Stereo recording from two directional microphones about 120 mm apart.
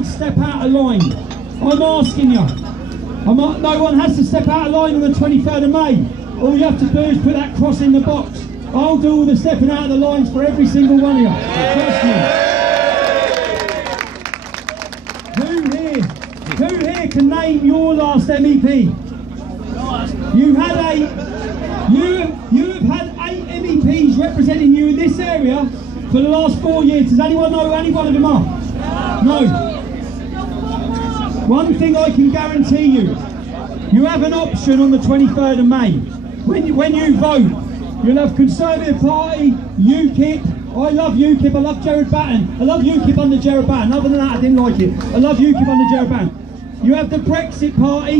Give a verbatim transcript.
Step out of line. I'm asking you. I'm not, no one has to step out of line on the twenty-third of May. All you have to do is put that cross in the box. I'll do all the stepping out of the lines for every single one of you. Trust me. Who here, who here can name your last M E P? You had a, you, you have had eight M E Ps representing you in this area for the last four years. Does anyone know who any one of them are? No. One thing I can guarantee you, you have an option on the twenty-third of May. When you, when you vote, you'll have Conservative Party, UKIP. I love UKIP, I love Gerard Batten. I love UKIP under Gerard Batten. Other than that, I didn't like it. I love UKIP under Gerard Batten. You have the Brexit Party.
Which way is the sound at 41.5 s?
30° right (ahead or behind).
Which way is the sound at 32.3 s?
30° right (ahead or behind).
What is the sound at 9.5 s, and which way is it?
A man's voice, 30° right (ahead or behind).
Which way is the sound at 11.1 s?
30° right (ahead or behind).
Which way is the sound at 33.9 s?
25° right (ahead or behind).